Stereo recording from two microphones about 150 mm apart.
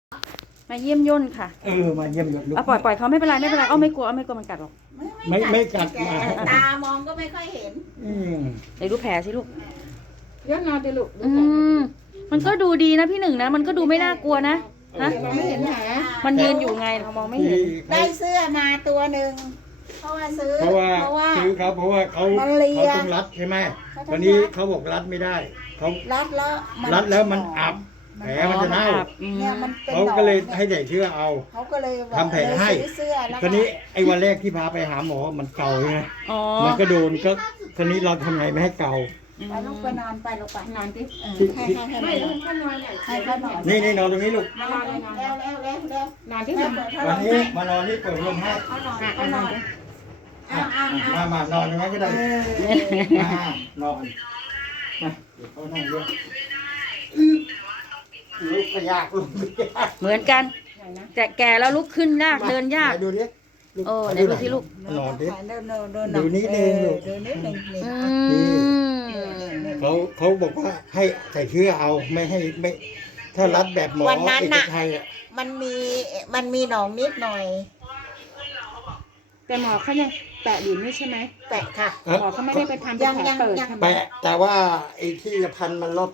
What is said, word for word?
มาเยี่ยมย่นค่ะเออมาเยี่ยมย่นเอาปล่อยปล่อยเขาไม่เป็นไรไม่เป็นไรเอาไม่กลัวเอาไม่กลัวมันกัดหรอกไม่ไม่กัดตามองก็ไม่ค่อยเห็นเดี๋ยวดูแผลสิลูกย่นนอนดิลูกอืมมันก็ดูดีนะพี่หนึ่งนะมันก็ดูไม่น่ากลัวนะฮะไม่เห็นแผลมันยืนอยู่ไงเรามองไม่เห็นได้เสื้อมาตัวหนึ่งเพราะว่าซื้อเพราะว่าซื้อเขาเพราะว่าเขาเขาต้องรัดใช่ไหมตอนนี้เขาบอกรัดไม่ได้เขารัดแล้วรัดแล้วมันอับแผลมันจะเน่าเขาก็เลยให้ใส่เสื้อเอาเขาก็เลยทำแผลให้ตอนนี้ไอ้วันแรกที่พาไปหาหมอมันเก่าไงมันก็โดนก็ตอนนี้เราทำไงไม่ให้เก่าไปลูกไปนอนไปลูกไปนอนดิให้ให้ให้ไม่ลูกนอนให้เขานอนนี่นี่นอนตรงนี้ลูกนอนแล้วแล้วแล้วแล้วนอนที่วันนี้มานอนที่เปิดลมให้เขานอนเขานอนมามานอนตรงนั้นก็ได้มานอนมาเดี๋ยวเขานั่งด้วยลุกก็ยากลุกเหมือนกันแต่แก่แล้วลุกขึ้นยากเดินยากดูดิโอ้ไหนดูที่ลูกนอนดิดูนิดนึงลูกดูนิดนึงเขาเขาบอกว่าให้ใส่เสื้อเอาไม่ให้ไม่ถ้ารัดแบบหมอเอกชัยอ่ะมันมีมันมีหนองนิดหน่อยแต่หมอเขายังแปะอยู่นี่ใช่ไหมแปะค่ะหมอเขาไม่ได้ไปทำเป็นแผลเปิดแปะแต่ว่าไอ้ที่จะพันมันรอบ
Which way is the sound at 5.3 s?
35° right (ahead or behind).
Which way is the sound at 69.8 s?
70° left (ahead or behind).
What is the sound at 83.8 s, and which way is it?
Speech, 40° left (ahead or behind).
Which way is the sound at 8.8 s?
Centre (ahead or behind).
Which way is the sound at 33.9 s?
55° right (ahead or behind).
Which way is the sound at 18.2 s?
65° right (ahead or behind).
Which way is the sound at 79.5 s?
90° right.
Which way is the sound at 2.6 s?
15° left (ahead or behind).